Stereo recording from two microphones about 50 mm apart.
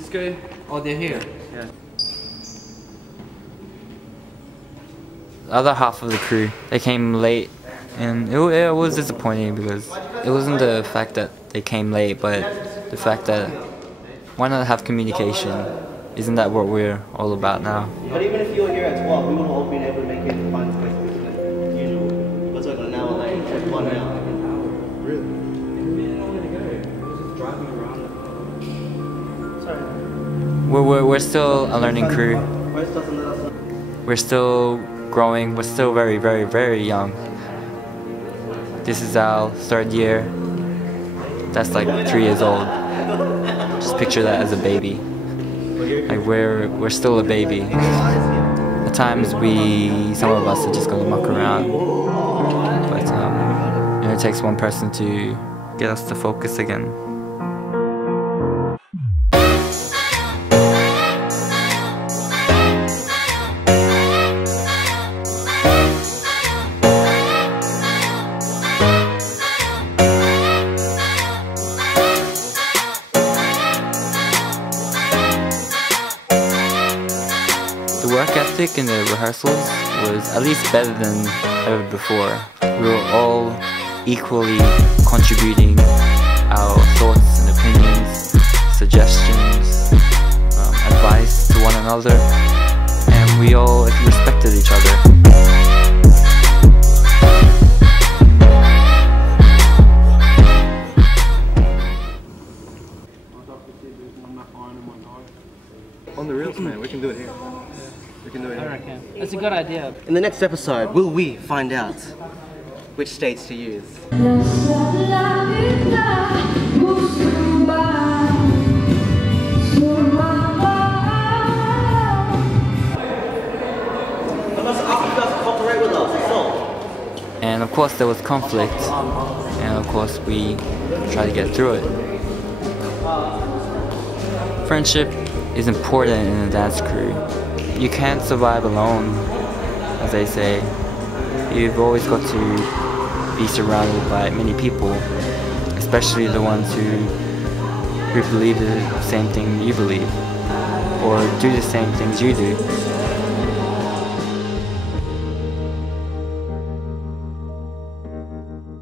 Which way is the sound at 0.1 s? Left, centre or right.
Centre.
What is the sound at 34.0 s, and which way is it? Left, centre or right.
Speech, centre.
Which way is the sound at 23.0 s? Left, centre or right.
Centre.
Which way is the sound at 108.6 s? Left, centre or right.
Right.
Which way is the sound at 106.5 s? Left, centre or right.
Left.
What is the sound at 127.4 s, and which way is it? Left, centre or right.
Speech, centre.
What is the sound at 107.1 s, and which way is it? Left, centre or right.
Music, left.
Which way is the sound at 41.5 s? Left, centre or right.
Centre.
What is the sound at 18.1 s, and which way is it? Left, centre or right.
A man's voice, left.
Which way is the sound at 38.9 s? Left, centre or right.
Centre.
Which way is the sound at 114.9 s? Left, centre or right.
Centre.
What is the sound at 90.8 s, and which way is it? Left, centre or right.
Music, centre.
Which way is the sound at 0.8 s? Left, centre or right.
Centre.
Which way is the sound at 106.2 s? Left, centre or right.
Centre.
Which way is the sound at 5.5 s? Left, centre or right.
Centre.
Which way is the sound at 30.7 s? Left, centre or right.
Centre.